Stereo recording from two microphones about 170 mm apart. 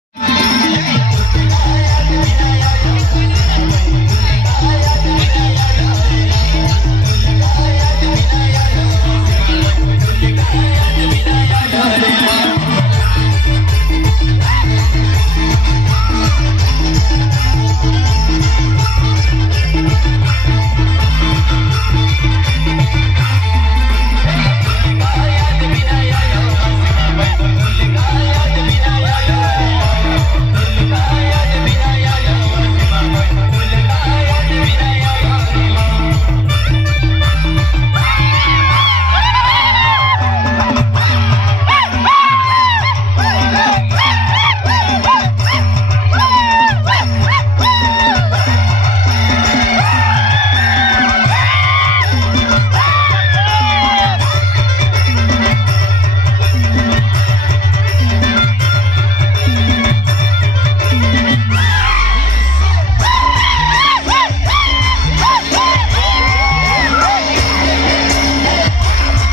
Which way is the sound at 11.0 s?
45° left (ahead or behind).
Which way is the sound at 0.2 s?
50° left (ahead or behind).